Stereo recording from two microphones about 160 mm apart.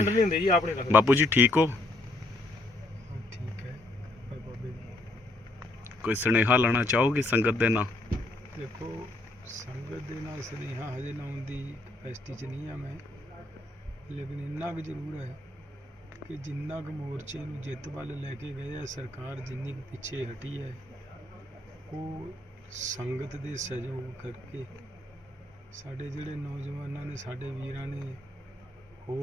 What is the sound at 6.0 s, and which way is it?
A man's voice, 10° right (ahead or behind).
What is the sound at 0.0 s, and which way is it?
A man's voice, 20° left (ahead or behind).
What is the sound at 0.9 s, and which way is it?
A man's voice, 10° right (ahead or behind).